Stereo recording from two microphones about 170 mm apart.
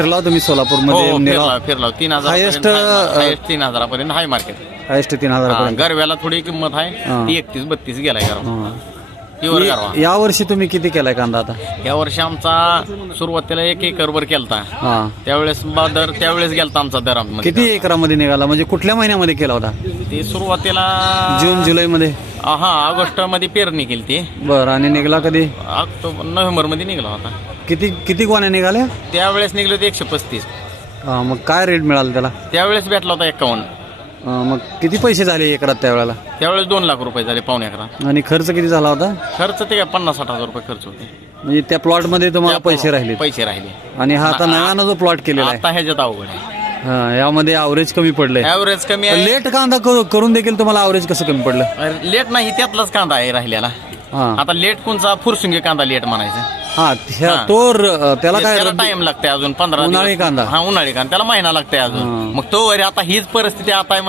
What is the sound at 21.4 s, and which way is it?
A man's voice, 15° right (ahead or behind).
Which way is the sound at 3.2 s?
5° right (ahead or behind).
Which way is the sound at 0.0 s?
20° right (ahead or behind).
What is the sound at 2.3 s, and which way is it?
Speech, 20° right (ahead or behind).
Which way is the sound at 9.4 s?
10° right (ahead or behind).